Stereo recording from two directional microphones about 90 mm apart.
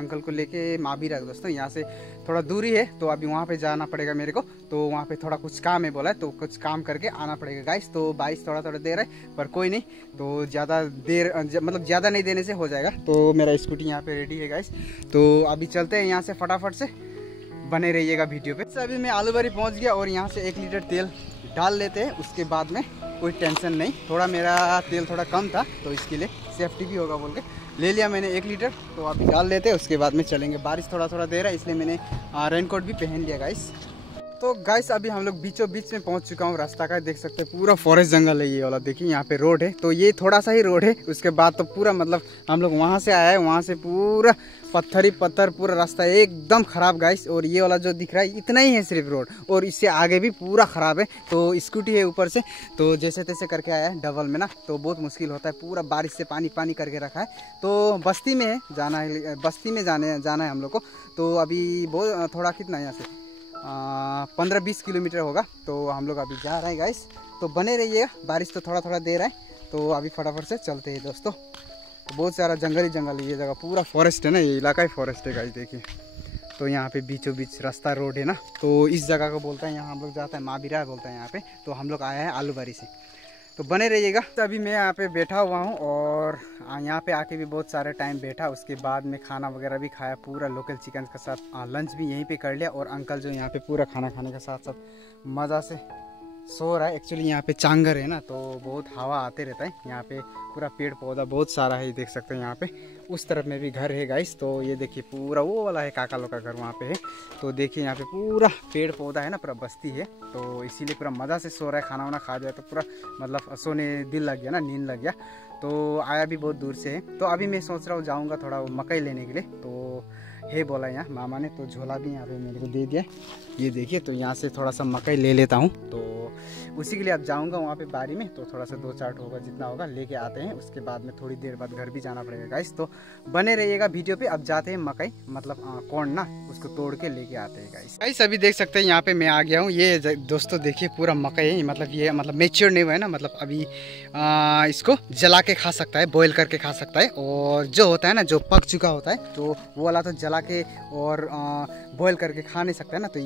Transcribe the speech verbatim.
Uncle को लेके माँ भी रख दोस्तों, यहाँ से थोड़ा दूरी है तो अभी वहाँ पे जाना पड़ेगा मेरे को। तो वहाँ पे थोड़ा कुछ काम है बोला है, तो कुछ काम करके आना पड़ेगा गाइस। तो बाईस थोड़ा थोड़ा देर है पर कोई नहीं, तो ज़्यादा देर मतलब ज़्यादा नहीं देने से हो जाएगा। तो मेरा स्कूटी यहाँ पे रेडी है गाइस, तो अभी चलते हैं यहाँ से फटाफट से, बने रहिएगा वीडियो पे। अभी मैं आलूबारी पहुँच गया और यहाँ से एक लीटर तेल डाल लेते हैं, उसके बाद में कोई टेंशन नहीं। थोड़ा मेरा तेल थोड़ा कम था तो इसके लिए सेफ्टी भी होगा बोल के ले लिया मैंने एक लीटर। तो अभी डाल लेते हैं, उसके बाद में चलेंगे। बारिश थोड़ा थोड़ा दे रहा है इसलिए मैंने रेनकोट भी पहन लिया गाइस। तो गाइस अभी हम लोग बीचों बीच में पहुंच चुका हूं। रास्ता का देख सकते हैं, पूरा फॉरेस्ट जंगल है ये वाला। देखिए यहाँ पे रोड है, तो ये थोड़ा सा ही रोड है, उसके बाद तो पूरा मतलब हम लोग वहाँ से आया है, वहाँ से पूरा पत्थर ही पत्थर, पूरा रास्ता एकदम ख़राब गाइस। और ये वाला जो दिख रहा है इतना ही है सिर्फ रोड, और इससे आगे भी पूरा ख़राब है। तो स्कूटी है ऊपर से, तो जैसे तैसे करके आया है डबल में ना, तो बहुत मुश्किल होता है। पूरा बारिश से पानी पानी करके रखा है। तो बस्ती में है जाना है, बस्ती में जाने जाना है हम लोग को। तो अभी बहुत थोड़ा कितना यहाँ से पंद्रह बीस किलोमीटर होगा, तो हम लोग अभी जा रहे हैं गाइस। तो बने रहिएगा, बारिश तो थोड़ा थोड़ा दे रहा है, तो अभी फटाफट से चलते हैं दोस्तों। तो बहुत सारा जंगल ही जंगल है ये जगह, पूरा फॉरेस्ट है ना, ये इलाका ही फॉरेस्ट है गाइस। देखिए तो यहाँ पे बीचों बीच रास्ता रोड है ना, तो इस जगह को बोलते हैं, यहाँ हम लोग जाते हैं माबिरा बोलते हैं यहाँ पे। तो हम लोग आए हैं आलूबारी से, तो बने रहिएगा। तो अभी मैं यहाँ पे बैठा हुआ हूँ और यहाँ पे आके भी बहुत सारे टाइम बैठा, उसके बाद में खाना वगैरह भी खाया, पूरा लोकल चिकन के साथ लंच भी यहीं पे कर लिया। और अंकल जो यहाँ पे पूरा खाना खाने के साथ साथ मज़ा से सो रहा है। एक्चुअली यहाँ पे चांगर है ना, तो बहुत हवा आते रहता है। यहाँ पे पूरा पेड़ पौधा बहुत सारा है, देख सकते हैं यहाँ पे। उस तरफ में भी घर है गाइस, तो ये देखिए पूरा वो वाला है काका लोग का घर वहाँ पे है। तो देखिए यहाँ पे पूरा पेड़ पौधा है ना, पूरा बस्ती है, तो इसीलिए पूरा मज़ा से सो रहा है। खाना वाना खा जाए तो पूरा मतलब सोने दिल लग गया ना, नींद लग गया। तो आया भी बहुत दूर से है, तो अभी मैं सोच रहा हूँ जाऊँगा थोड़ा मकई लेने के लिए। तो है बोला यहाँ मामा ने, तो झोला भी यहाँ पे मेरे को दे दिया, ये देखिए। तो यहाँ से थोड़ा सा मकई ले लेता हूँ, तो उसी के लिए अब जाऊँगा वहाँ पे बारी में। तो थोड़ा सा दो चाट होगा, जितना होगा लेके आते हैं। उसके बाद में थोड़ी देर बाद घर भी जाना पड़ेगा गाइस, तो बने रहिएगा वीडियो पे। अब जाते हैं मकई मतलब कौन ना, उसको तोड़ के लेके आते हैं गाइस। गाइस अभी देख सकते हैं यहाँ पे मैं आ गया हूँ। ये दोस्तों देखिए पूरा मकई है, मतलब ये मतलब मेच्योर नहीं हुआ है ना, मतलब अभी आ, इसको जला के खा सकता है, बॉयल करके खा सकता है। और जो होता है ना, जो पक चुका होता है, तो वो वाला तो जला के और बॉयल करके खा नहीं सकता है ना। तो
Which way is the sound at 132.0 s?
35° left (ahead or behind).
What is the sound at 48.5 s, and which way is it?
Speech, 40° left (ahead or behind).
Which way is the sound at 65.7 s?
30° left (ahead or behind).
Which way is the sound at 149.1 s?
60° left (ahead or behind).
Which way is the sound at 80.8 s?
15° right (ahead or behind).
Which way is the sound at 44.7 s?
45° left (ahead or behind).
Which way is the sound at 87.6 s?
30° left (ahead or behind).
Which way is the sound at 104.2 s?
65° left (ahead or behind).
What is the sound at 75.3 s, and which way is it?
Speech, 30° left (ahead or behind).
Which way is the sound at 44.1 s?
25° left (ahead or behind).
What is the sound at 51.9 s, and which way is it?
Speech, 25° left (ahead or behind).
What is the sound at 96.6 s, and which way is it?
Speech, 45° left (ahead or behind).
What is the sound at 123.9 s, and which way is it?
Speech, 65° left (ahead or behind).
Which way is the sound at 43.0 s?
30° left (ahead or behind).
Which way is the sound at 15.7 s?
15° left (ahead or behind).